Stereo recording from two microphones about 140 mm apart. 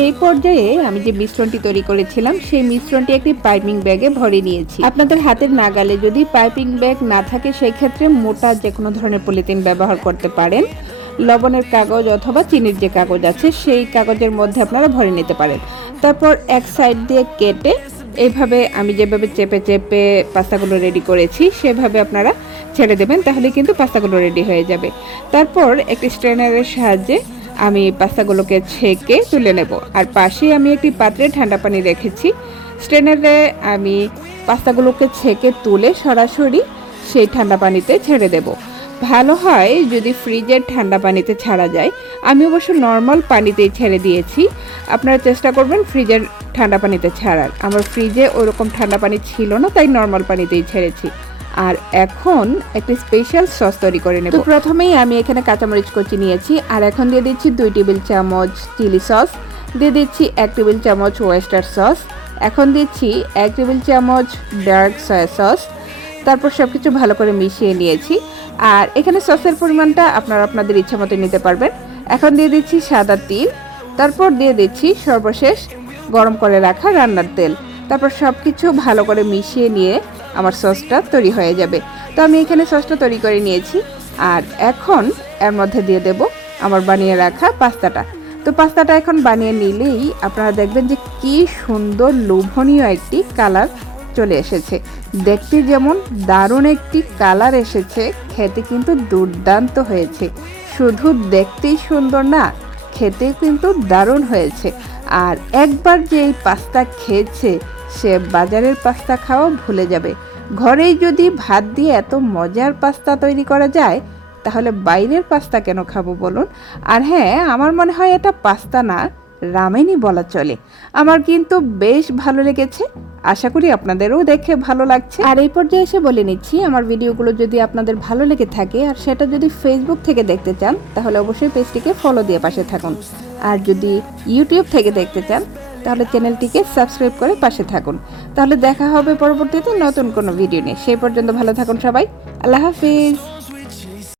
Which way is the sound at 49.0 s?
40° right (ahead or behind).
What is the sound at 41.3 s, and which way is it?
Speech, 45° right (ahead or behind).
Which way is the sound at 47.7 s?
Centre (ahead or behind).